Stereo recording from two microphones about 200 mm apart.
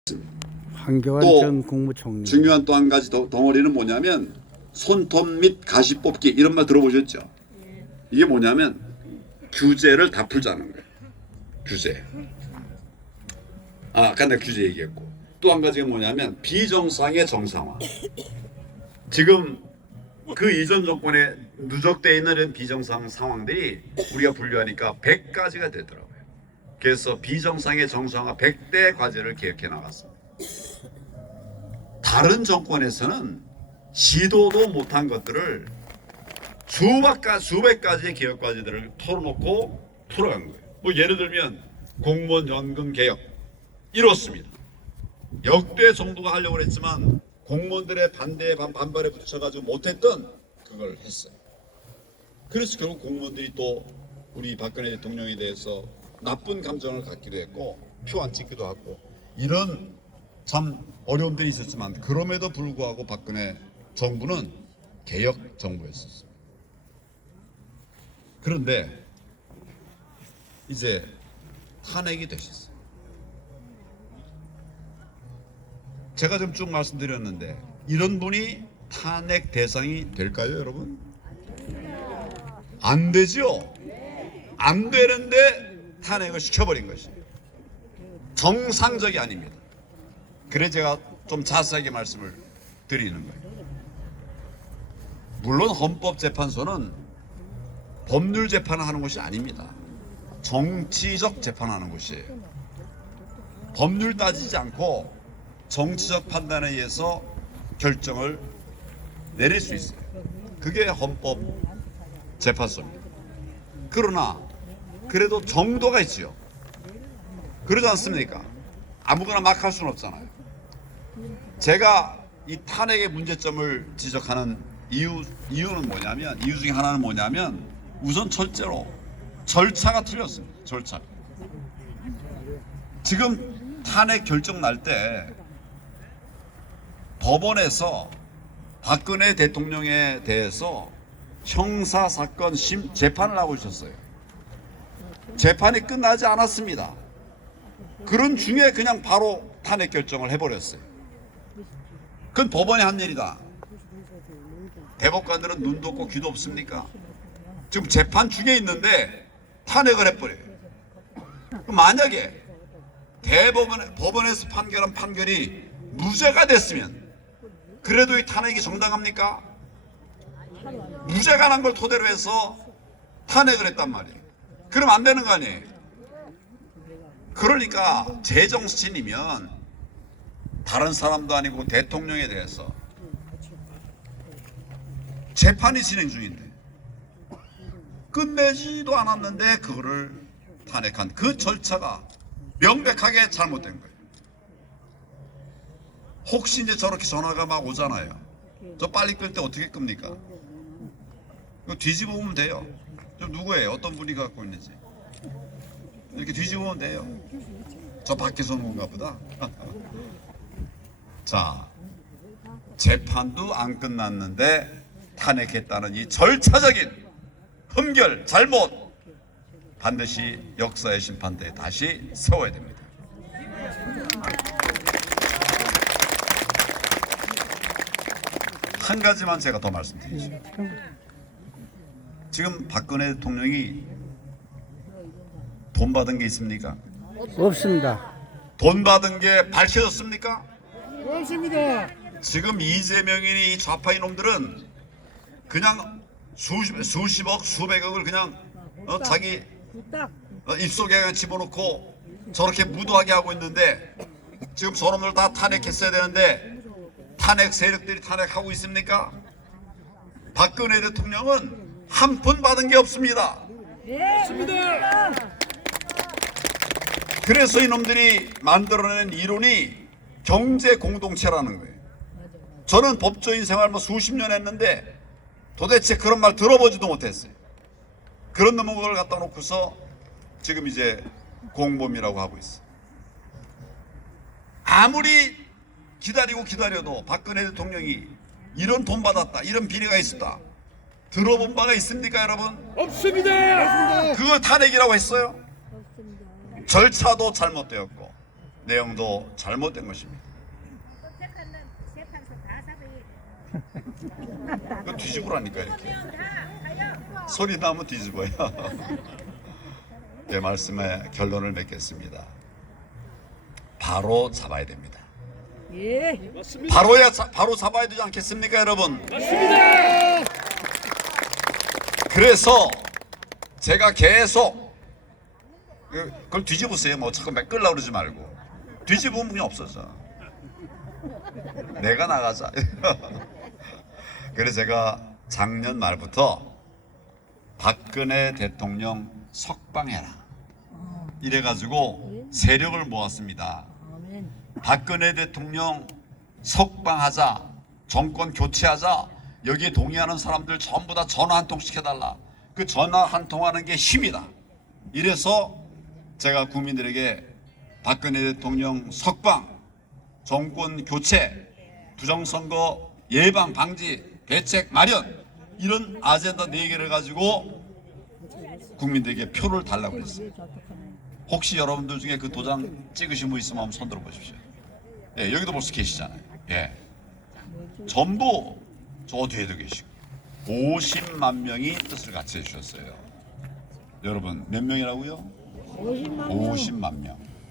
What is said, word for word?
황교안 전 국무총리. 중요한 또 한 가지 덩어리는 뭐냐면 손톱 및 가시 뽑기 이런 말 들어보셨죠? 이게 뭐냐면 규제를 다 풀자는 거예요. 규제. 아, 아까 내가 규제 얘기했고 또 한 가지가 뭐냐면 비정상의 정상화. 지금 그 이전 정권에 누적되어 있는 비정상 상황들이 우리가 분류하니까 백 가지가 되더라고요. 그래서 비정상의 정상화 백 대 과제를 계획해 나갔습니다. 다른 정권에서는 시도도 못한 것들을 수백 가지, 수백 가지의 개혁 과제들을 털어놓고 풀어간 거예요. 뭐 예를 들면 공무원 연금 개혁 이렇습니다. 역대 정부가 하려고 했지만 공무원들의 반대에 반, 반발에 붙여가지고 못했던 그걸 했어요. 그래서 결국 공무원들이 또 우리 박근혜 대통령에 대해서 나쁜 감정을 갖기도 했고 표 안 찍기도 하고 이런 참 어려움들이 있었지만 그럼에도 불구하고 박근혜 정부는 개혁 정부였었어요. 그런데 이제 탄핵이 되셨어요. 제가 좀 쭉 말씀드렸는데 이런 분이 탄핵 대상이 될까요, 여러분? 안 되죠? 안 되는데 탄핵을 시켜버린 것이에요. 정상적이 아닙니다. 그래 제가 좀 자세하게 말씀을 드리는 거예요. 물론 헌법재판소는 법률 재판을 하는 것이 아닙니다. 정치적 재판을 하는 것이에요. 법률 따지지 않고 정치적 판단에 의해서 결정을 내릴 수 있어요. 그게 헌법재판소입니다. 그러나 그래도 정도가 있지요. 그러지 않습니까? 아무거나 막 할 수는 없잖아요. 제가 이 탄핵의 문제점을 지적하는 이유, 이유는 뭐냐면 이유 중에 하나는 뭐냐면 우선 첫째로 절차가 틀렸습니다. 절차. 지금 탄핵 결정 날 때 법원에서 박근혜 대통령에 대해서 형사사건 심, 재판을 하고 있었어요. 재판이 끝나지 않았습니다. 그런 중에 그냥 바로 탄핵 결정을 해버렸어요. 그건 법원이 한 일이다. 대법관들은 눈도 없고 귀도 없습니까? 지금 재판 중에 있는데 탄핵을 해버려요. 만약에 대법원, 법원에서 판결한 판결이 무죄가 됐으면 그래도 이 탄핵이 정당합니까? 무죄가 난 걸 토대로 해서 탄핵을 했단 말이에요. 그럼 안 되는 거 아니에요? 그러니까 제정신이면 다른 사람도 아니고 대통령에 대해서 재판이 진행 중인데 끝내지도 않았는데 그거를 탄핵한 그 절차가 명백하게 잘못된 거예요. 혹시 이제 저렇게 전화가 막 오잖아요. 저 빨리 끌 때 어떻게 끕니까? 이거 뒤집어 보면 돼요. 좀 누구예요? 어떤 분이 갖고 있는지 이렇게 뒤집어 보면 돼요. 저 밖에서 온 건가 보다. 자, 재판도 안 끝났는데 탄핵했다는 이 절차적인 흠결, 잘못 반드시 역사의 심판대에 다시 세워야 됩니다. 한 가지만 제가 더 말씀드리죠. 지금 박근혜 대통령이 돈 받은 게 있습니까? 없습니다. 돈 받은 게 밝혀졌습니까? 없습니다. 지금 이재명이니 이 좌파인 놈들은 그냥 수십, 수십억, 수백억을 그냥 어, 자기 어, 입속에 그냥 집어넣고 저렇게 무도하게 하고 있는데 지금 저놈들 다 탄핵했어야 되는데 탄핵 세력들이 탄핵하고 있습니까? 박근혜 대통령은 한 푼 받은 게 없습니다. 없습니다. 그래서 이놈들이 만들어낸 이론이 경제 공동체라는 거예요. 저는 법조인 생활 뭐 수십 년 했는데 도대체 그런 말 들어보지도 못했어요. 그런 놈을 그걸 갖다 놓고서 지금 이제 공범이라고 하고 있어요. 아무리 기다리고 기다려도 박근혜 대통령이 이런 돈 받았다, 이런 비리가 있었다 들어본 바가 있습니까, 여러분? 없습니다. 그걸 탄핵이라고 했어요? 없습니다. 절차도 잘못되었고 내용도 잘못된 것입니다. 이거 뒤집으라니까 이렇게. 소리 나면 뒤집어요. 제 말씀에 결론을 맺겠습니다. 바로 잡아야 됩니다. 예. 바로야 바로 잡아야 되지 않겠습니까, 여러분? 맞습니다. 그래서 제가 계속 그걸 뒤집으세요. 뭐 자꾸 메끌려고 그러지 말고 뒤집으면 그냥 없어져. 내가 나가자. 그래서 제가 작년 말부터 박근혜 대통령 석방해라 이래가지고 세력을 모았습니다. 박근혜 대통령 석방하자, 정권 교체하자, 여기에 동의하는 사람들 전부 다 전화 한 통씩 해달라. 그 전화 한 통하는 게 힘이다. 이래서 제가 국민들에게 박근혜 대통령 석방, 정권 교체, 부정선거 예방 방지, 대책 마련 이런 아젠다 네 개를 가지고 국민들에게 표를 달라고 했어요. 혹시 여러분들 중에 그 도장 찍으신 분 있으면 한번 손 들어보십시오. 예, 여기도 벌써 계시잖아요. 예, 전부 저 뒤에도 계시고 오십만 명이 뜻을 같이 해주셨어요. 여러분 몇 명이라고요? 오십만 명.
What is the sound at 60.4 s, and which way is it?
A man's voice, 25° left (ahead or behind).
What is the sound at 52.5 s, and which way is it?
A man's voice, 25° right (ahead or behind).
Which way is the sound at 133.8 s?
30° left (ahead or behind).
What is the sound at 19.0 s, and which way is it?
A man's voice, 50° right (ahead or behind).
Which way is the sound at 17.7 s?
35° left (ahead or behind).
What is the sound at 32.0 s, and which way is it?
Speech, 45° right (ahead or behind).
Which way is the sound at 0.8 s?
10° left (ahead or behind).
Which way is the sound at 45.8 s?
30° right (ahead or behind).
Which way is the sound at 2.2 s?
55° right (ahead or behind).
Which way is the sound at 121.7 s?
30° left (ahead or behind).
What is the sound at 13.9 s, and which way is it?
Speech, 50° right (ahead or behind).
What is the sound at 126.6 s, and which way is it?
A man's voice, 30° left (ahead or behind).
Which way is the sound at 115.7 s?
30° left (ahead or behind).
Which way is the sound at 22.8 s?
40° right (ahead or behind).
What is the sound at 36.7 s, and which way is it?
A man's voice, 45° right (ahead or behind).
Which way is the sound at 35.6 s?
15° left (ahead or behind).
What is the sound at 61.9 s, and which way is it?
A man's voice, 30° left (ahead or behind).